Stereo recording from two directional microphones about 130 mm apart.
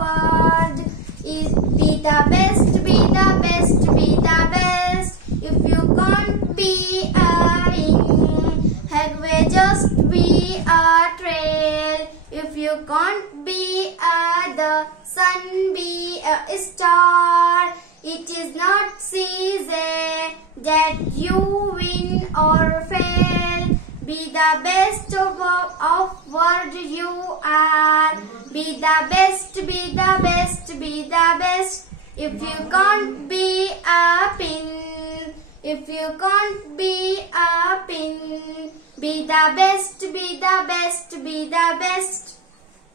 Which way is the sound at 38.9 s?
10° left (ahead or behind).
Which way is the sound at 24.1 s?
10° left (ahead or behind).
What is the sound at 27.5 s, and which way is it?
Child singing, 20° left (ahead or behind).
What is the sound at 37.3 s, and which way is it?
Child singing, 20° left (ahead or behind).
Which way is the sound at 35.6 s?
25° left (ahead or behind).